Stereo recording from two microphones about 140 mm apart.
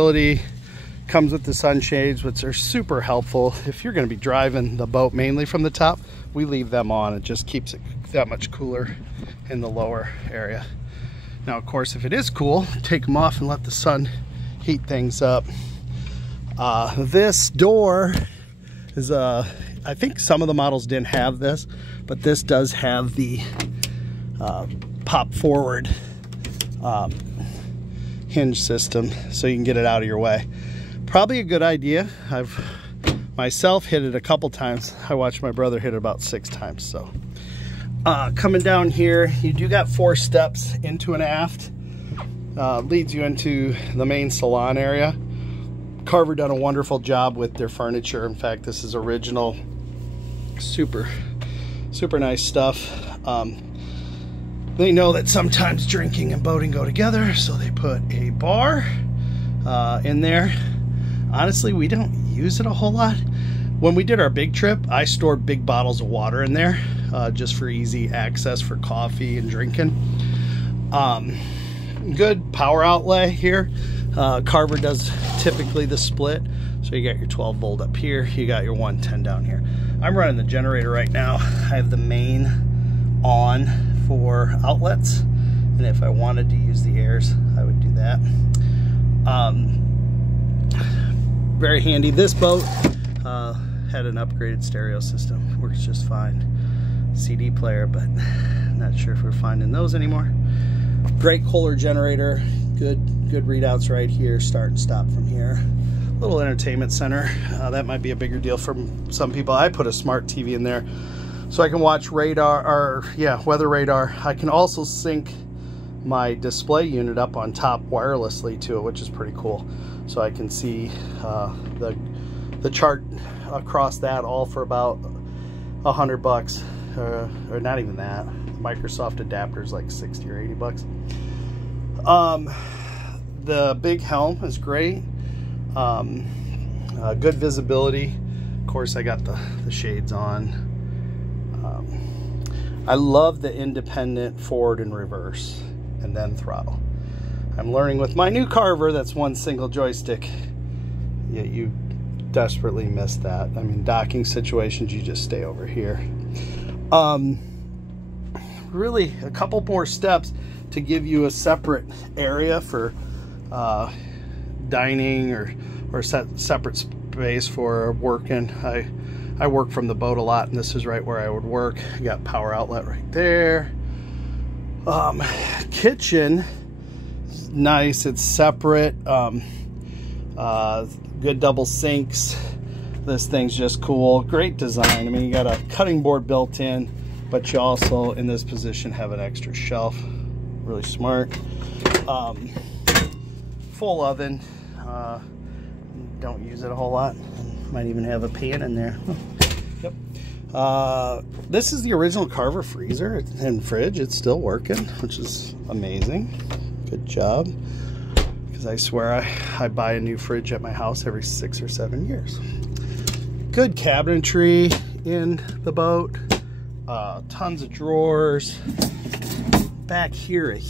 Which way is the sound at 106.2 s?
15° right (ahead or behind).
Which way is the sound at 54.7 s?
5° left (ahead or behind).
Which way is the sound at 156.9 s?
20° right (ahead or behind).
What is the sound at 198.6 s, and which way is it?
Speech, 15° right (ahead or behind).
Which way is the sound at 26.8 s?
15° right (ahead or behind).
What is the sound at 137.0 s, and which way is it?
Speech, 25° right (ahead or behind).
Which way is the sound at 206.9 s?
45° right (ahead or behind).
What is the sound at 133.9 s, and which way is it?
Speech, 30° right (ahead or behind).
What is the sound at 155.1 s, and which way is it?
Speech, 5° right (ahead or behind).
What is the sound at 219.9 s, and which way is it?
Speech, 25° right (ahead or behind).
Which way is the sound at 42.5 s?
15° right (ahead or behind).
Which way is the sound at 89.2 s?
5° right (ahead or behind).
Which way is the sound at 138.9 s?
5° right (ahead or behind).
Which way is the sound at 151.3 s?
15° right (ahead or behind).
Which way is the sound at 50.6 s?
Centre (ahead or behind).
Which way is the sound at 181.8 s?
30° right (ahead or behind).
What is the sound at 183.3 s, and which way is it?
Speech, 15° right (ahead or behind).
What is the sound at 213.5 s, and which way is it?
Speech, 30° right (ahead or behind).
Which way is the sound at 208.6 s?
20° right (ahead or behind).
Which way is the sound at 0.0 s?
5° right (ahead or behind).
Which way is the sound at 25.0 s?
5° right (ahead or behind).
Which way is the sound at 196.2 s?
10° right (ahead or behind).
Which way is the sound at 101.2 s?
25° right (ahead or behind).